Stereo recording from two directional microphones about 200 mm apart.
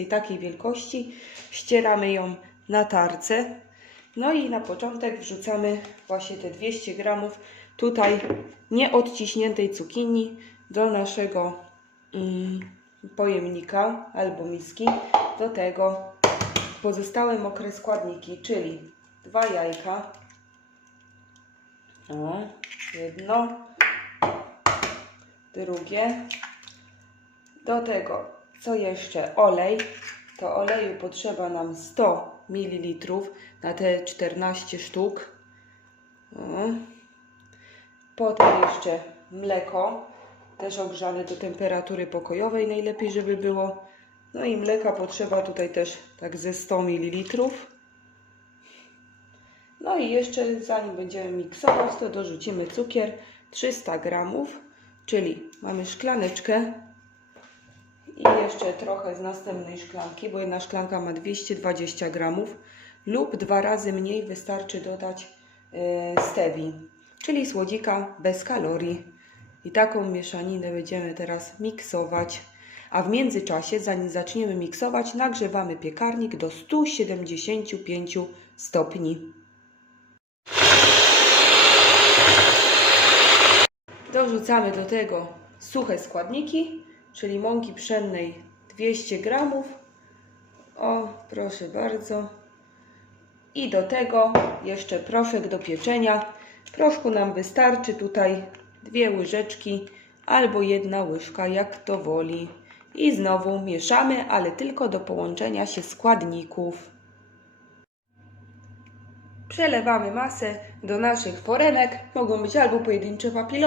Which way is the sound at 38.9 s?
25° left (ahead or behind).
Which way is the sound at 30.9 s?
25° left (ahead or behind).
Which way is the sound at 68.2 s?
40° left (ahead or behind).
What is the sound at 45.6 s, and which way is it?
Speech, 40° left (ahead or behind).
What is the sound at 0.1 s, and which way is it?
A woman's voice, 35° left (ahead or behind).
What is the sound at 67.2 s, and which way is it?
Speech, 40° left (ahead or behind).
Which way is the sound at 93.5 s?
40° left (ahead or behind).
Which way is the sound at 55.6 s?
40° left (ahead or behind).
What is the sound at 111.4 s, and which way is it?
A woman's voice, 25° left (ahead or behind).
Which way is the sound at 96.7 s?
45° left (ahead or behind).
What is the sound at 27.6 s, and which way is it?
Speech, 25° left (ahead or behind).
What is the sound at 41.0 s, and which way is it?
Speech, 20° left (ahead or behind).